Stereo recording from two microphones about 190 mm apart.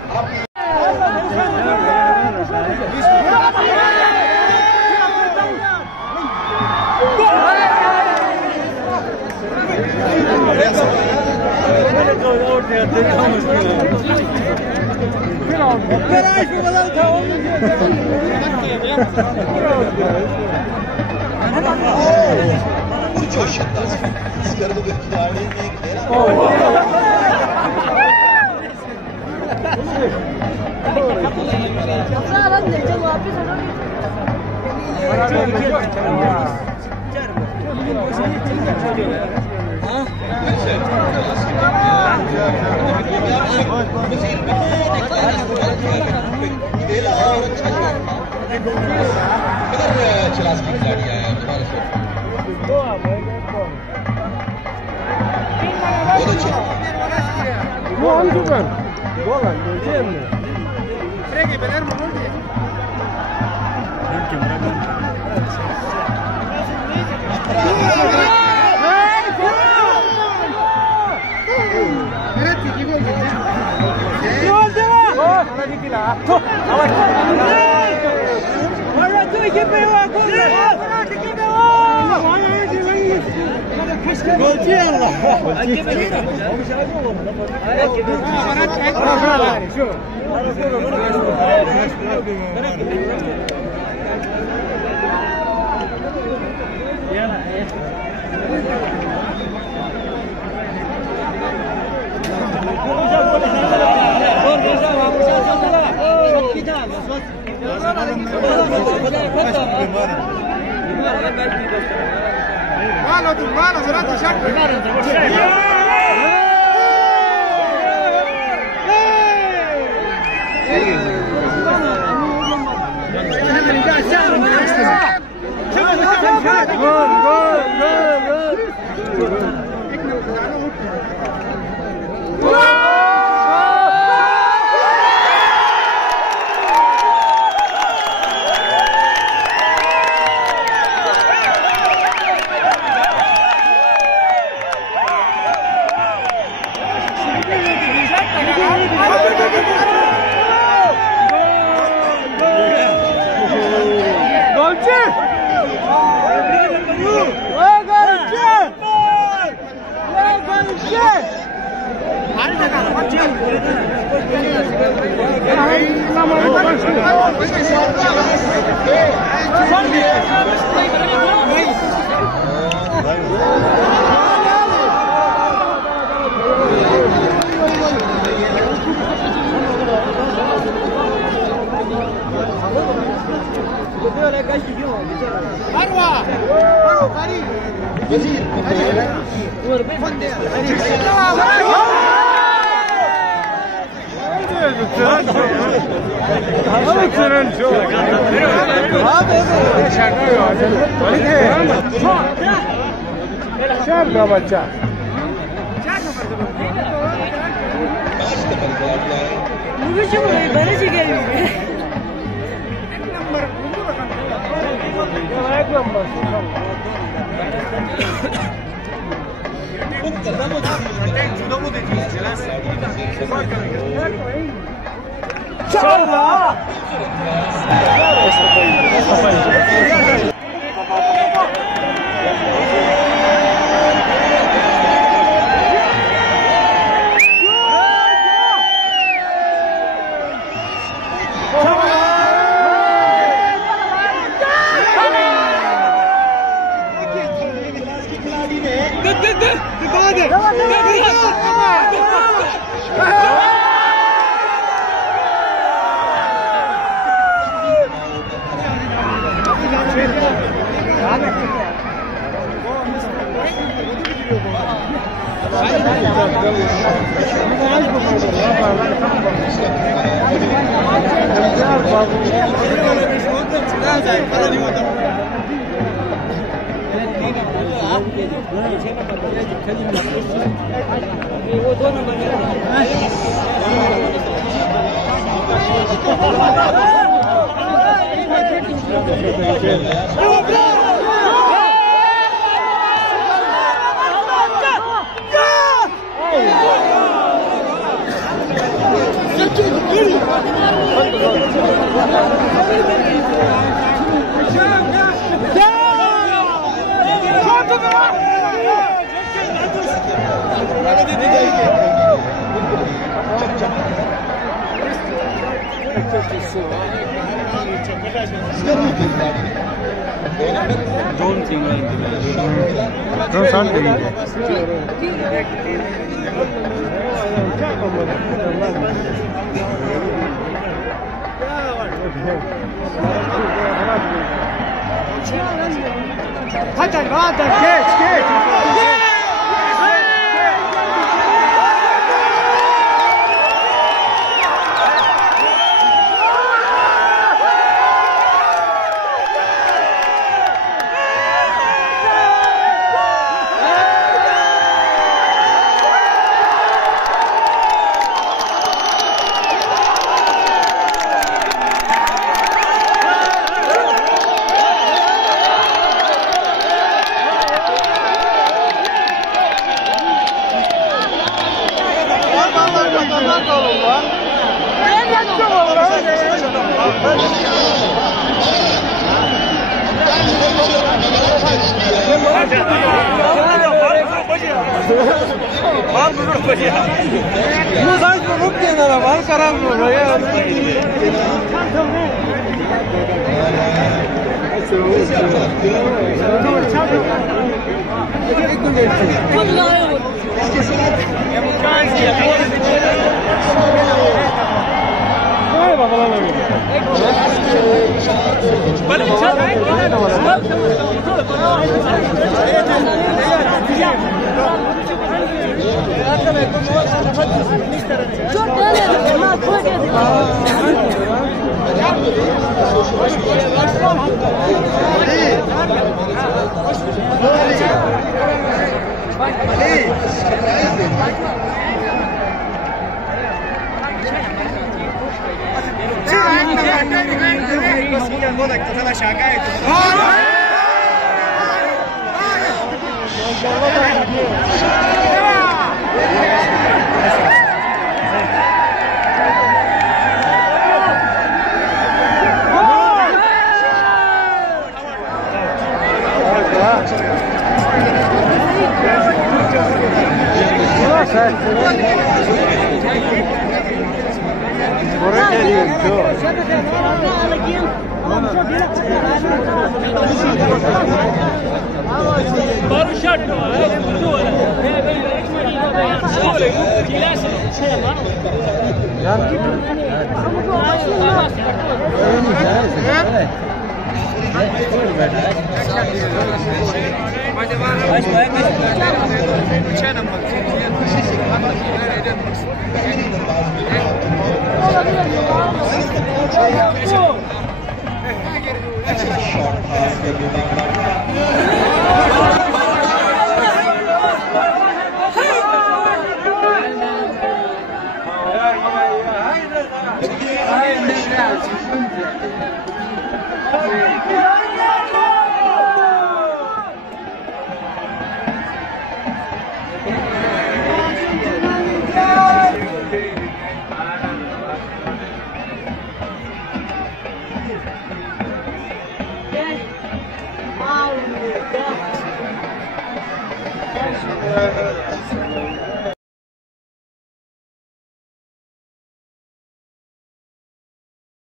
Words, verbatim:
Mano, tu mano, durante बच्चा वो दो नंबर में ड्रोन सिंगल ड्रोन साउंड देंगे Hadi hadi geç geç. Ну, знаешь, руки надо, ван карабну, я.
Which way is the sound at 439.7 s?
25° left (ahead or behind).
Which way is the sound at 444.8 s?
30° left (ahead or behind).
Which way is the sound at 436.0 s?
15° left (ahead or behind).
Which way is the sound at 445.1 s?
10° left (ahead or behind).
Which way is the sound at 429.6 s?
55° left (ahead or behind).